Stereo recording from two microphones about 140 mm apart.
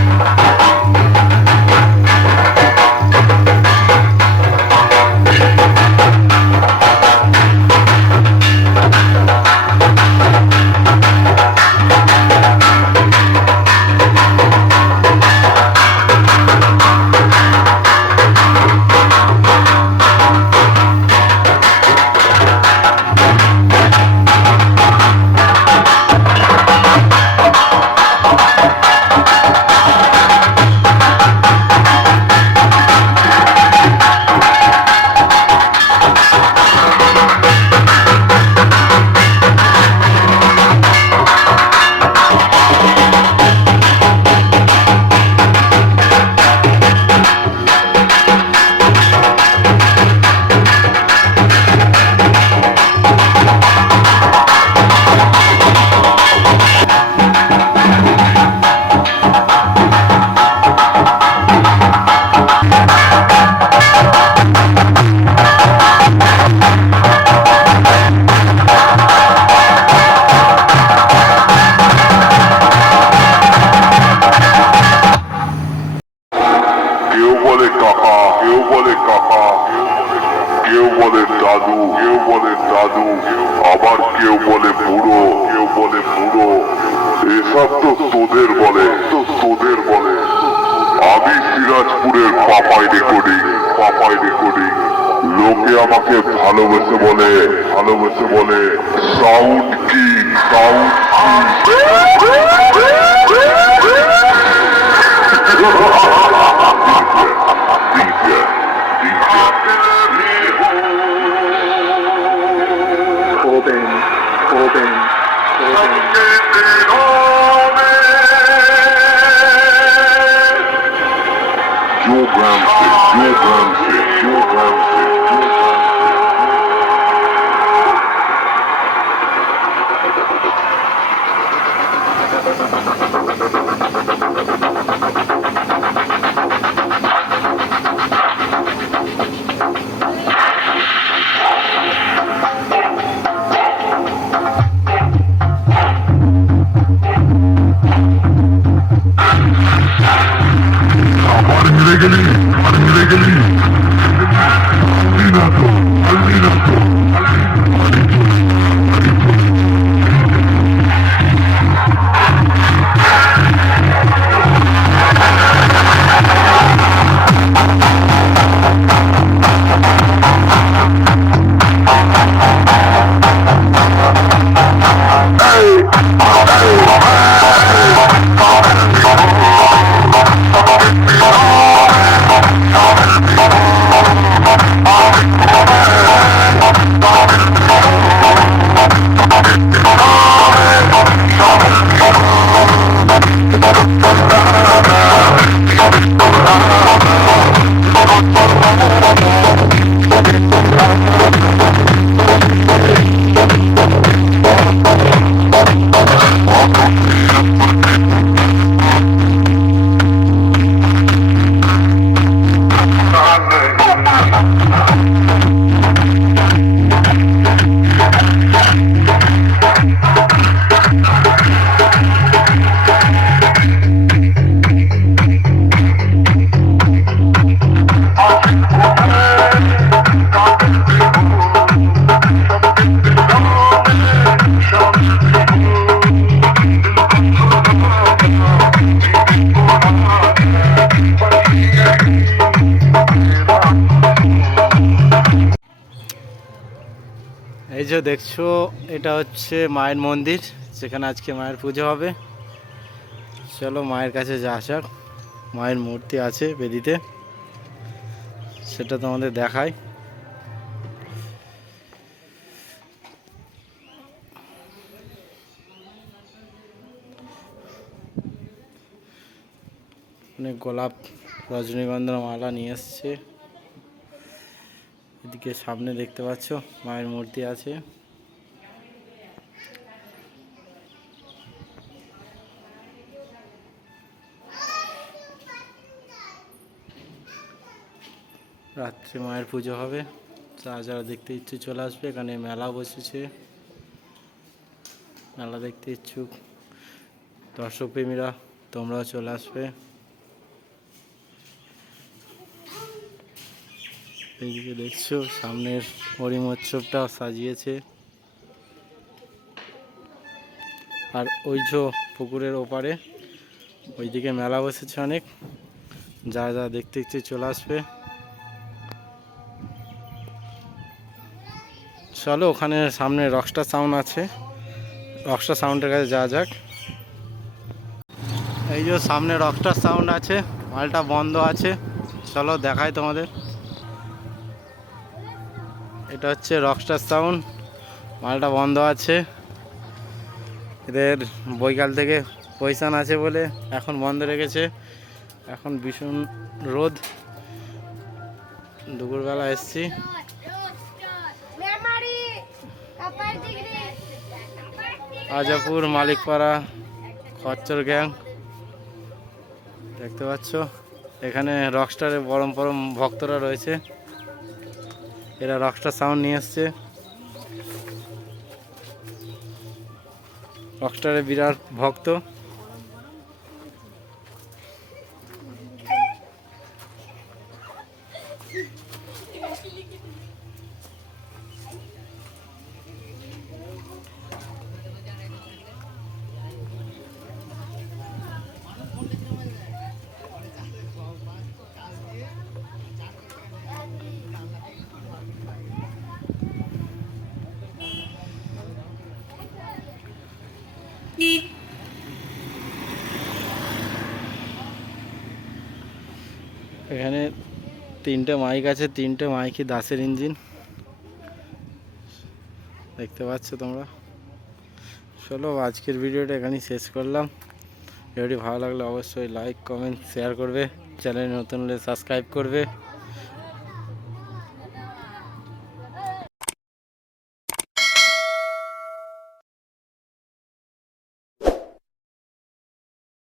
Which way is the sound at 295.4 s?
5° right (ahead or behind).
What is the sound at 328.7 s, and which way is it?
Speech, 5° right (ahead or behind).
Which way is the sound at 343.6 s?
35° right (ahead or behind).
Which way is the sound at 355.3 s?
Centre (ahead or behind).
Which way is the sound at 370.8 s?
40° right (ahead or behind).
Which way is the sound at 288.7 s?
25° right (ahead or behind).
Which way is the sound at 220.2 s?
90° right.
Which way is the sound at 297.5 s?
5° left (ahead or behind).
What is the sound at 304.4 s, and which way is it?
Speech, 25° right (ahead or behind).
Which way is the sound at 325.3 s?
10° right (ahead or behind).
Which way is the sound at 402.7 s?
55° right (ahead or behind).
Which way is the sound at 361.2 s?
5° right (ahead or behind).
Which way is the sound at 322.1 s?
5° left (ahead or behind).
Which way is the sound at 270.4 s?
5° right (ahead or behind).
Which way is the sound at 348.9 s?
Centre (ahead or behind).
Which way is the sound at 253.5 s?
5° right (ahead or behind).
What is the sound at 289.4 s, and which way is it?
Speech, centre (ahead or behind).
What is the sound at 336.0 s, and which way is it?
Speech, centre (ahead or behind).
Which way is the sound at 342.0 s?
20° right (ahead or behind).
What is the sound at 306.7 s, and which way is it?
Speech, 15° right (ahead or behind).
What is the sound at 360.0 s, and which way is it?
Speech, 25° right (ahead or behind).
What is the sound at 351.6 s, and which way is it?
Child singing, 20° right (ahead or behind).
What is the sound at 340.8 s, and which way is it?
Speech, 20° right (ahead or behind).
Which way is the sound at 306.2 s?
25° right (ahead or behind).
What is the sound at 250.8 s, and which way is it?
A child's voice, 5° left (ahead or behind).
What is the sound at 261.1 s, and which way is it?
Music, 15° right (ahead or behind).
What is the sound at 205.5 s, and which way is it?
Music, 35° right (ahead or behind).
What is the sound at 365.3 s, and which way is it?
Speech, 10° right (ahead or behind).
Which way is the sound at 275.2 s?
15° right (ahead or behind).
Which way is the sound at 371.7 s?
15° right (ahead or behind).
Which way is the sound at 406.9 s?
10° left (ahead or behind).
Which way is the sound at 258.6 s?
5° right (ahead or behind).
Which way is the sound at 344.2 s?
5° right (ahead or behind).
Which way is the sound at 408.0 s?
Centre (ahead or behind).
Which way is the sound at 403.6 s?
35° right (ahead or behind).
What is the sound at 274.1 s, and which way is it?
Train, 15° right (ahead or behind).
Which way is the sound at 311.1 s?
15° left (ahead or behind).